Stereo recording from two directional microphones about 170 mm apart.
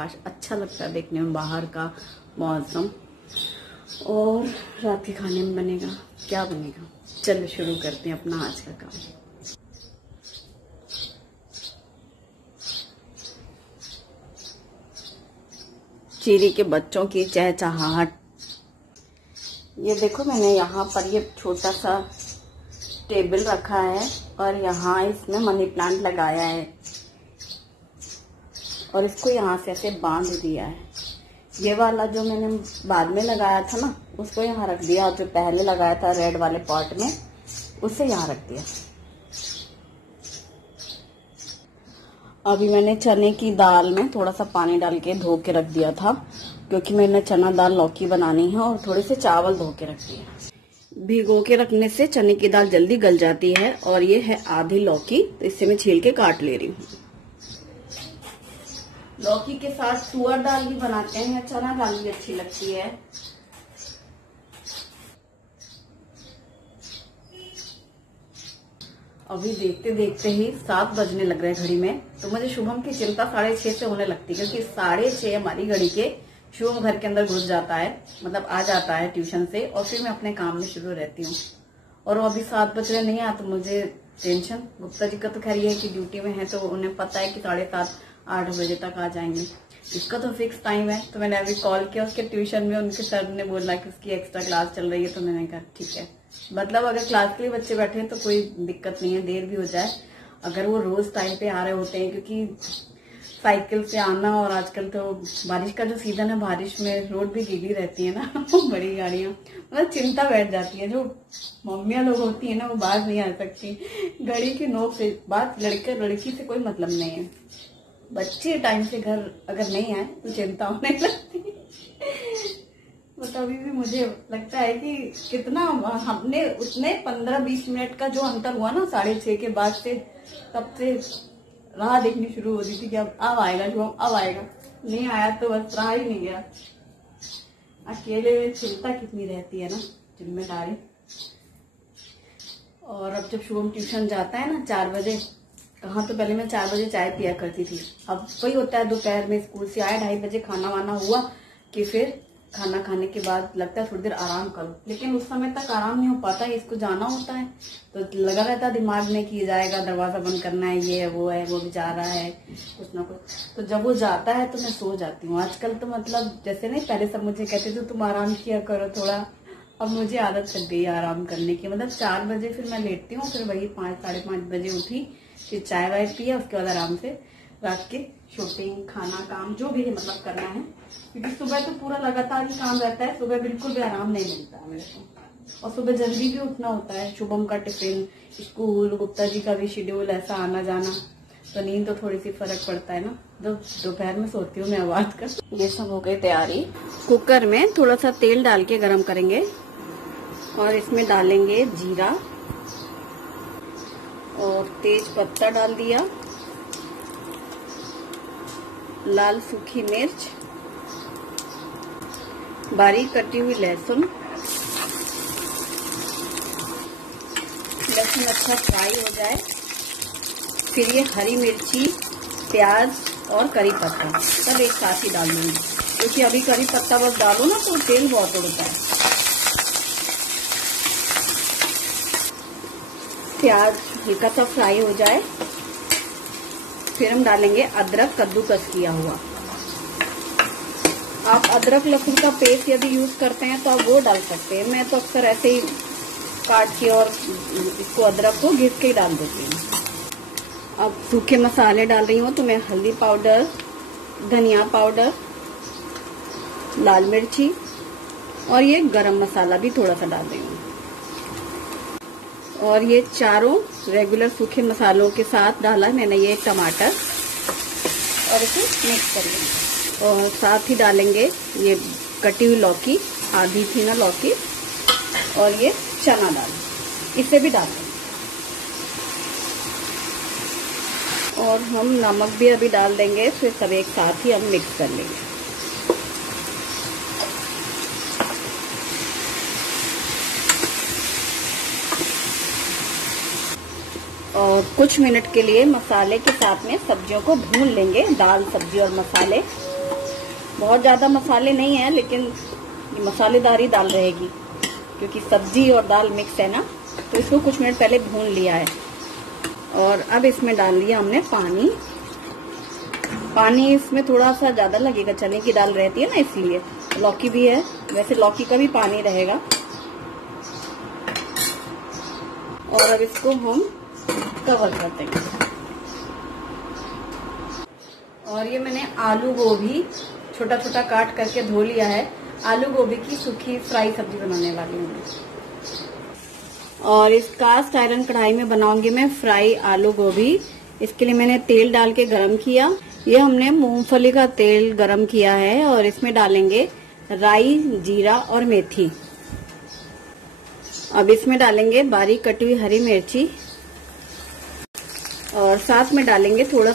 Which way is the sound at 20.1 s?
20° left (ahead or behind).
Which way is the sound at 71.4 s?
Centre (ahead or behind).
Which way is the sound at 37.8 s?
10° left (ahead or behind).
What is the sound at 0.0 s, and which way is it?
A woman's voice, centre (ahead or behind).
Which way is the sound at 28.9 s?
15° left (ahead or behind).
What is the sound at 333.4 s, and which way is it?
A woman's voice, centre (ahead or behind).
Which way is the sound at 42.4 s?
35° left (ahead or behind).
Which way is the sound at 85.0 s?
Centre (ahead or behind).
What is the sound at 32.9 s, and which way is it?
A woman's voice, 20° left (ahead or behind).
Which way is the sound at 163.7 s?
Centre (ahead or behind).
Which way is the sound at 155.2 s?
Centre (ahead or behind).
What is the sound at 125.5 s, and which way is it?
A woman's voice, centre (ahead or behind).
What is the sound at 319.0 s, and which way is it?
Speech, 55° right (ahead or behind).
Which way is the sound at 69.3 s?
10° left (ahead or behind).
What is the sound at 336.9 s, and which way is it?
A woman's voice, 40° right (ahead or behind).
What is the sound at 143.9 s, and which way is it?
A woman's voice, centre (ahead or behind).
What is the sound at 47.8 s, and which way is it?
A woman's voice, 30° left (ahead or behind).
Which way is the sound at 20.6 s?
5° left (ahead or behind).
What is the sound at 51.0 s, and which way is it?
Speech, 70° right (ahead or behind).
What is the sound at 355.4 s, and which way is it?
Speech, 65° right (ahead or behind).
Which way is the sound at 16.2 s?
Centre (ahead or behind).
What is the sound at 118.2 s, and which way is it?
A woman's voice, centre (ahead or behind).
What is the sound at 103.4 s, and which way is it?
A woman's voice, centre (ahead or behind).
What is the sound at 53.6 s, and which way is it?
Speech, 80° right.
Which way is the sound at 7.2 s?
Centre (ahead or behind).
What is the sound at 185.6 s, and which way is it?
A woman's voice, centre (ahead or behind).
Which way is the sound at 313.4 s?
55° right (ahead or behind).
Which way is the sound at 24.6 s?
Centre (ahead or behind).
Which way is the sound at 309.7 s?
60° right (ahead or behind).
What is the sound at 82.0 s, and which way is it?
Speech, centre (ahead or behind).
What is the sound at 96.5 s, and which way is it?
A woman's voice, centre (ahead or behind).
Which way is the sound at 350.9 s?
50° right (ahead or behind).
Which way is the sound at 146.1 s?
Centre (ahead or behind).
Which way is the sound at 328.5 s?
Centre (ahead or behind).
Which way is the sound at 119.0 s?
Centre (ahead or behind).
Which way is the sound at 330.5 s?
Centre (ahead or behind).